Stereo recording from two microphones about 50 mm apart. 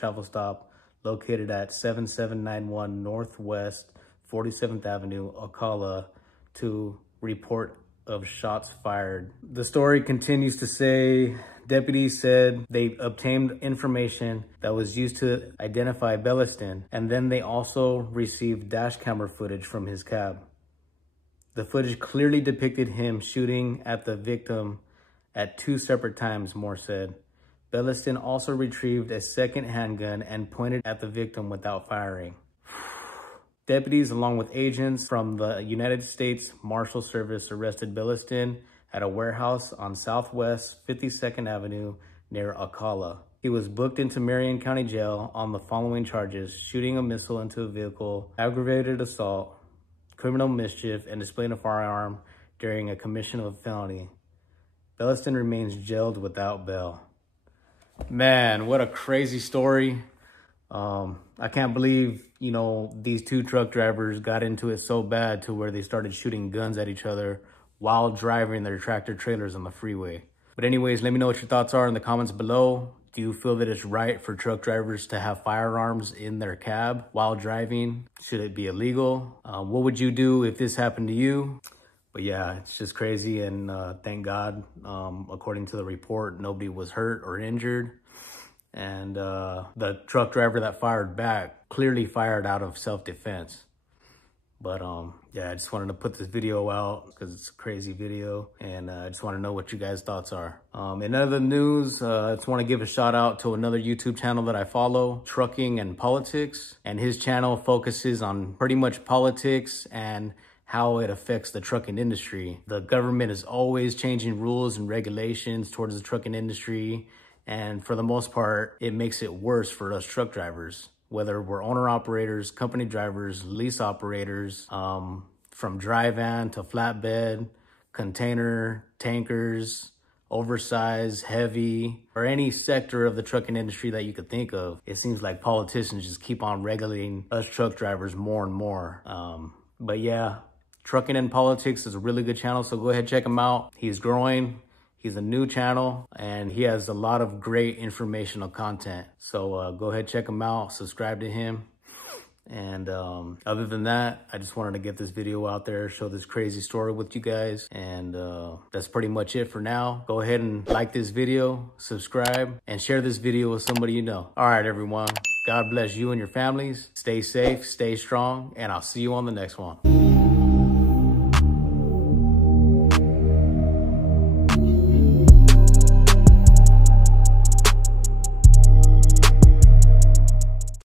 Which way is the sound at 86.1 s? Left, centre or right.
Left.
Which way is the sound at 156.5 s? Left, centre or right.
Left.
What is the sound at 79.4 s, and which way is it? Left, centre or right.
A man's voice, left.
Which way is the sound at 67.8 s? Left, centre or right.
Left.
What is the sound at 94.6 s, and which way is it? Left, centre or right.
Speech, left.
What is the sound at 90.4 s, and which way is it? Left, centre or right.
Speech, left.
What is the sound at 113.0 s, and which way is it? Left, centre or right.
Speech, left.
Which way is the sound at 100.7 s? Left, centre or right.
Left.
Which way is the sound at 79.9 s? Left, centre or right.
Left.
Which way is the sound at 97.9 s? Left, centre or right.
Left.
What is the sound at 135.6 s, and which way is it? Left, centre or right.
Speech, left.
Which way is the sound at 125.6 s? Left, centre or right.
Left.